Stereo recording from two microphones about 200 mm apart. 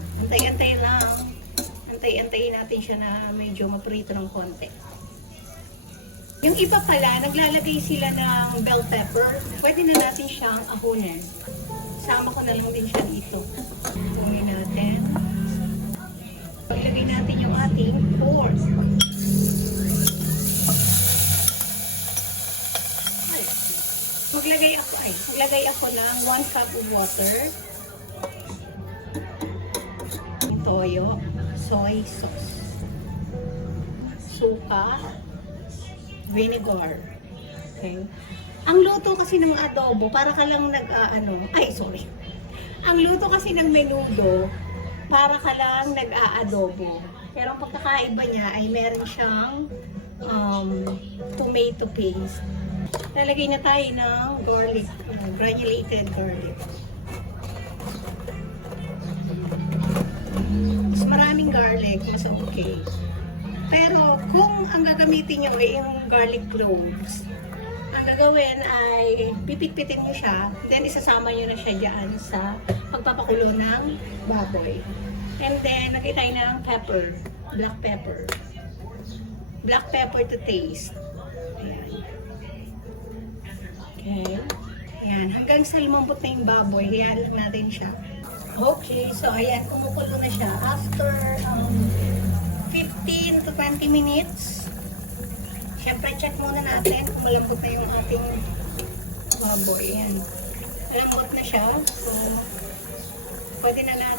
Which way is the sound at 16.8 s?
40° left (ahead or behind).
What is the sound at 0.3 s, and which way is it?
Speech, 40° left (ahead or behind).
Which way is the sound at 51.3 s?
35° left (ahead or behind).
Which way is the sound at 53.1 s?
35° left (ahead or behind).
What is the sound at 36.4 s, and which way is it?
A woman's voice, 35° left (ahead or behind).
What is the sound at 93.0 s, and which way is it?
A woman's voice, 40° left (ahead or behind).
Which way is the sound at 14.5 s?
40° left (ahead or behind).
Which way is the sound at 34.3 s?
30° left (ahead or behind).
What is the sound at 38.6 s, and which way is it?
A woman's voice, 30° left (ahead or behind).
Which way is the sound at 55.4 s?
35° left (ahead or behind).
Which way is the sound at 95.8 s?
35° left (ahead or behind).